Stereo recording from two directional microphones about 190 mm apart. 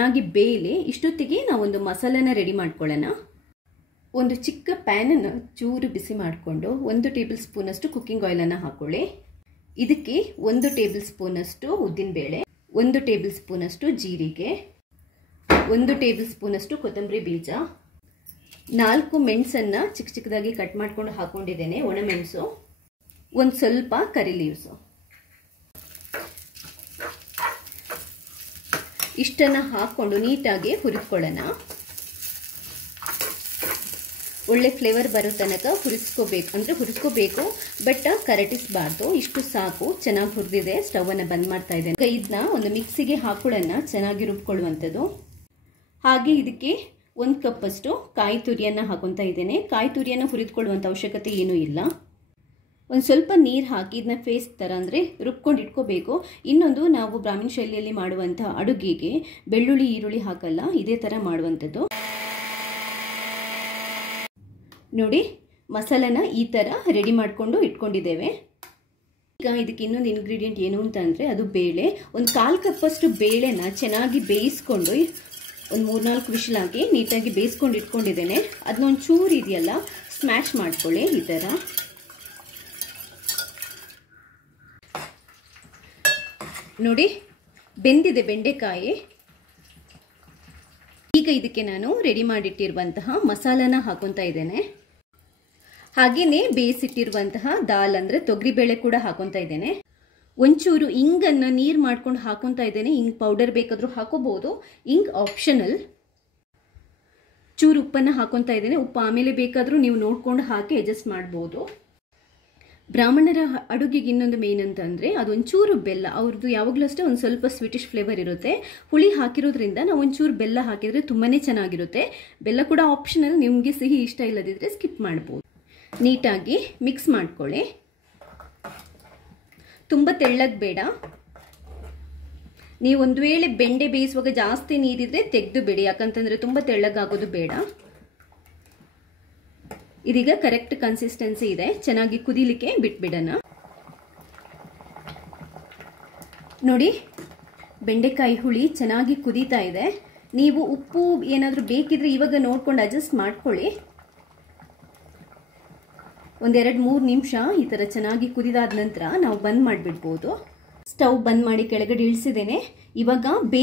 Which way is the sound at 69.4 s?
40° left (ahead or behind).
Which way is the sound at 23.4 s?
40° left (ahead or behind).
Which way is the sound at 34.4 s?
40° left (ahead or behind).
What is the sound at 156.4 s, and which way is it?
A woman's voice, 45° left (ahead or behind).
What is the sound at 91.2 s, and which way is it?
A woman's voice, 45° left (ahead or behind).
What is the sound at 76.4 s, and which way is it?
A woman's voice, 35° left (ahead or behind).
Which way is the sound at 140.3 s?
55° left (ahead or behind).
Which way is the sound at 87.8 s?
45° left (ahead or behind).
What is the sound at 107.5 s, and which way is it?
Speech, 55° left (ahead or behind).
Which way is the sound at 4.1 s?
45° left (ahead or behind).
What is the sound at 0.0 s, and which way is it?
A woman's voice, 45° left (ahead or behind).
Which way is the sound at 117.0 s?
50° left (ahead or behind).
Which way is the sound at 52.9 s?
35° left (ahead or behind).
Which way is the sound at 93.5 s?
45° left (ahead or behind).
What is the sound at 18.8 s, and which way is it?
A woman's voice, 40° left (ahead or behind).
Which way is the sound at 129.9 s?
50° left (ahead or behind).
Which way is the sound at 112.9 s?
50° left (ahead or behind).